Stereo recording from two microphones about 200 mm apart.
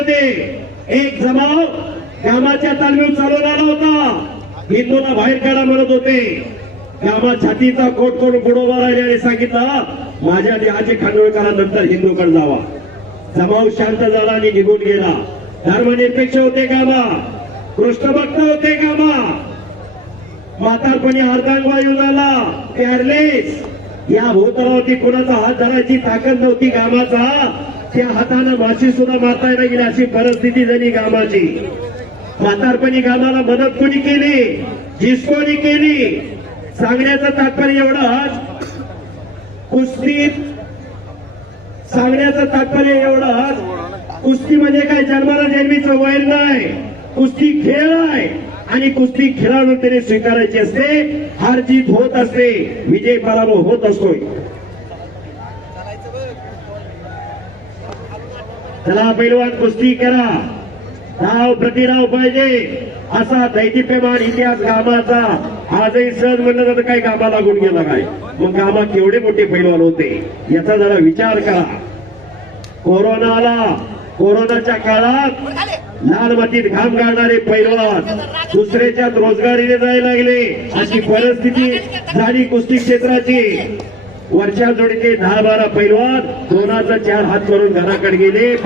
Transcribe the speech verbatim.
एक जमाव गावाच्या तालमीत चालवून आला होता. हिंदूला बाहेर काढा म्हणत होते. गावात छातीचा कोट करून बुडोबा राहिले आणि सांगितलं माझ्या देहाचे खांडोळकरानंतर हिंदूकडे जावा. जमाव शांत झाला आणि निघून गेला. धर्मनिरपेक्ष होते गावा, कृष्णभक्त होते गावा. म्हातारपणी अर्धांगवायू झाला, पॅरलेस. या भूतलावरती कोणाचा हात धरायची ताकद नव्हती गावाचा. त्या हाताने माशी सुद्धा मारता येणार गेली अशी परिस्थिती झाली गावाची. म्हातारपणी गावाला मदत कोणी केली? जिसकोनी केली. सांगण्याचं तात्पर्य एवढंच, कुस्तीत सांगण्याचं तात्पर्य एवढंच, कुस्ती म्हणजे काय जन्माला जन्मीचं वय नाही. कुस्ती खेळ आहे आणि कुस्ती खेळाडू त्याने स्वीकारायची असते. हार जीत होत असते, विजय पराभव होत असतोय. चला पैलवान कुस्ती करा, धाव प्रतिराव पाहिजे असा दैदिप्यमान इतिहास गावाचा. आजही सहज म्हणलं जातं काय गावा लागून गेला काय. मग गावा केवढे मोठे पैलवान होते याचा जरा विचार करा. कोरोना आला, कोरोनाच्या काळात लाल मातीत घाम गाळणारे पैलवान दुसऱ्याच्या रोजगारीने जायला लागले अशी परिस्थिती झाली कुस्ती क्षेत्राची. वरच्या जोडीचे दहा बारा पैलवान दोनाचा चार हात करून घराकडे गेले.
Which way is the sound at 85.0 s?
45° right (ahead or behind).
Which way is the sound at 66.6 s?
45° right (ahead or behind).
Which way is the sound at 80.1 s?
35° right (ahead or behind).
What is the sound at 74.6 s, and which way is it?
A man's voice, 40° right (ahead or behind).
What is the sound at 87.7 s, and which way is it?
A man's voice, 45° right (ahead or behind).